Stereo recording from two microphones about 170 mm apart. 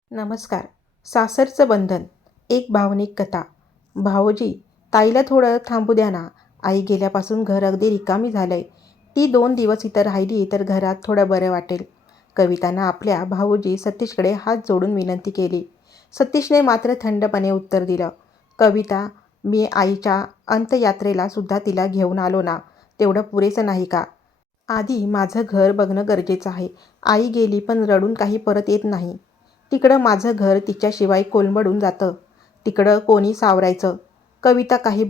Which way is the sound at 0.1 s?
20° left (ahead or behind).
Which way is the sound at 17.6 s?
15° left (ahead or behind).